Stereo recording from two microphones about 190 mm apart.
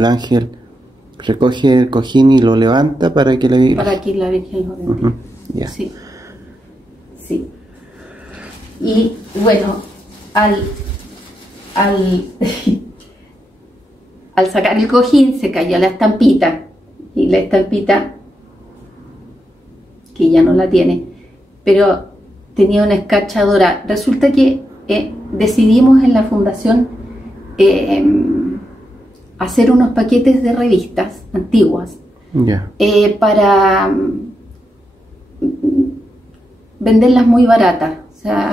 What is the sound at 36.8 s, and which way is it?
A woman's voice, centre (ahead or behind).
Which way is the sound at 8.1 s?
5° right (ahead or behind).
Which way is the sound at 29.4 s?
Centre (ahead or behind).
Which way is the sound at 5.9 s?
15° right (ahead or behind).